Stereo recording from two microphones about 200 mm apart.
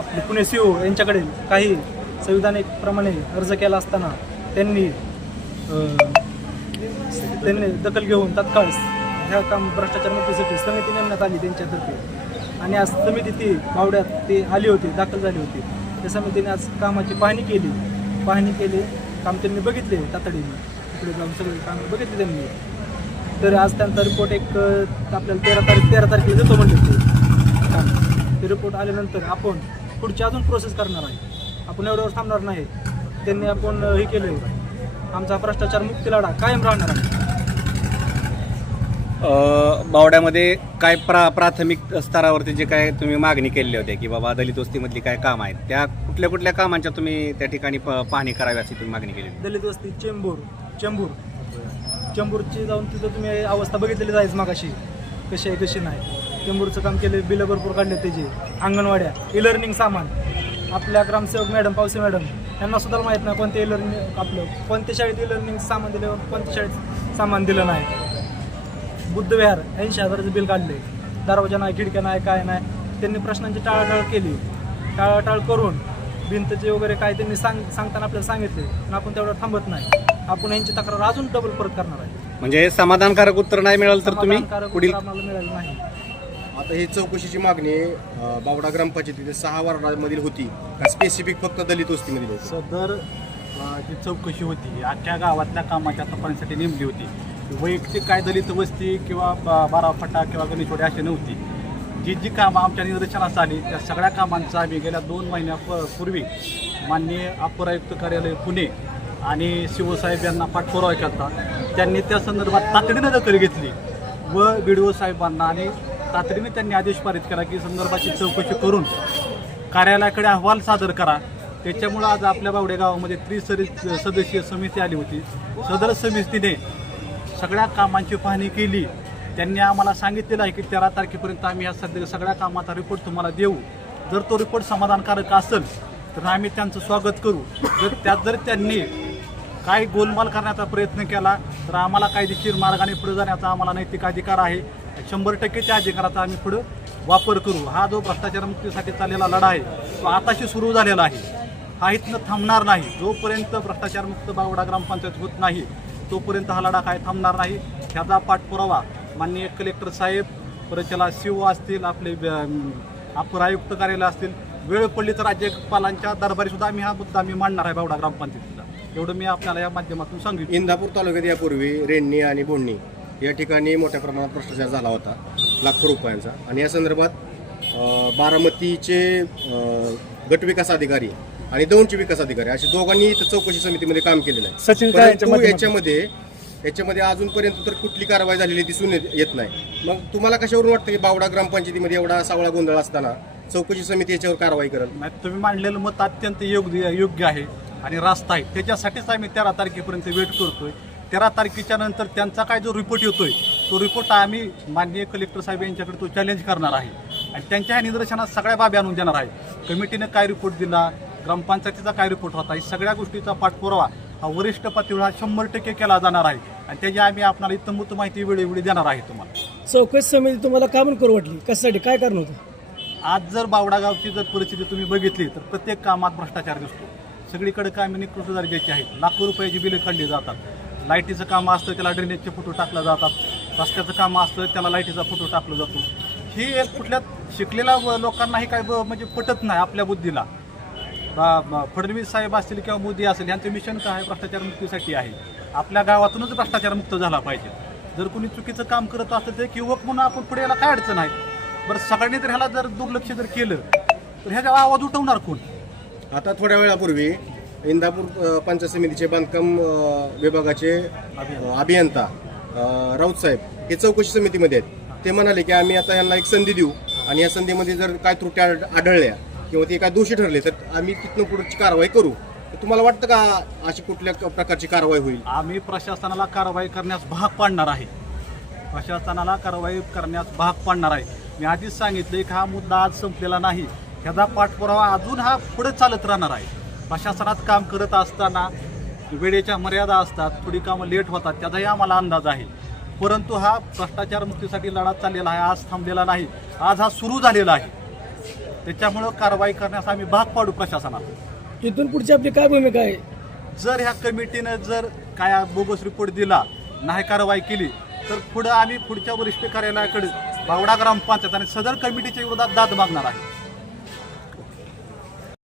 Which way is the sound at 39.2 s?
5° left (ahead or behind).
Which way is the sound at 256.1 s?
55° right (ahead or behind).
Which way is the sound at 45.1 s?
5° left (ahead or behind).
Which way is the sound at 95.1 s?
5° left (ahead or behind).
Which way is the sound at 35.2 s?
5° right (ahead or behind).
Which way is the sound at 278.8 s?
10° left (ahead or behind).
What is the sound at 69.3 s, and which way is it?
A man's voice, 5° right (ahead or behind).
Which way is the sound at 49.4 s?
10° right (ahead or behind).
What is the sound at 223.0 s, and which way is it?
A man's voice, 5° left (ahead or behind).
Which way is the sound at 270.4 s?
60° right (ahead or behind).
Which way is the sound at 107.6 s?
Centre (ahead or behind).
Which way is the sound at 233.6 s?
10° left (ahead or behind).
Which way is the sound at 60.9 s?
5° right (ahead or behind).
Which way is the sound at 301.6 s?
40° right (ahead or behind).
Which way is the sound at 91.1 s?
60° right (ahead or behind).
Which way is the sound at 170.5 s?
55° right (ahead or behind).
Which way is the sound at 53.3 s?
5° right (ahead or behind).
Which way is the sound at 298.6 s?
5° left (ahead or behind).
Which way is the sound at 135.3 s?
5° left (ahead or behind).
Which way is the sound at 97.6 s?
5° left (ahead or behind).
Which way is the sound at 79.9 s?
Centre (ahead or behind).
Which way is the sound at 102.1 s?
5° left (ahead or behind).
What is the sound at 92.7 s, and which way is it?
Speech, 15° left (ahead or behind).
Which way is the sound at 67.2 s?
5° right (ahead or behind).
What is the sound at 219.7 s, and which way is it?
Speech, 40° right (ahead or behind).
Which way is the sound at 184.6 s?
55° left (ahead or behind).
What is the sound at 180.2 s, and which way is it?
Speech, 50° right (ahead or behind).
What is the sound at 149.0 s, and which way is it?
A man's voice, 5° left (ahead or behind).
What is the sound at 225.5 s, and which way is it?
A man's voice, 10° left (ahead or behind).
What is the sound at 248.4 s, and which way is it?
Speech, 5° left (ahead or behind).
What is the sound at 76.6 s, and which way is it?
Speech, 5° right (ahead or behind).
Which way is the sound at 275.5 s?
5° left (ahead or behind).